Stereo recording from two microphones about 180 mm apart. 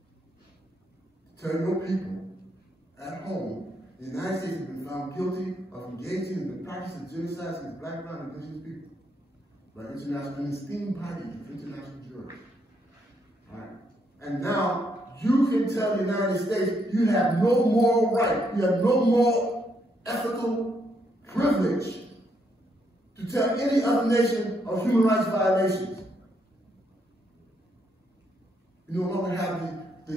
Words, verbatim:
Tell your people at home, the United States has been found guilty of engaging in the practice of genocide against black, brown, and indigenous people by international, an esteemed body of international jurors. All right. And now you can tell the United States you have no moral right, you have no moral ethical privilege to tell any other nation of human rights violations. You no longer have the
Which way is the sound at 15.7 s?
15° left (ahead or behind).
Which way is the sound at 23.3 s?
15° left (ahead or behind).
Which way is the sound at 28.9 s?
15° left (ahead or behind).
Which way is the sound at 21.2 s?
15° left (ahead or behind).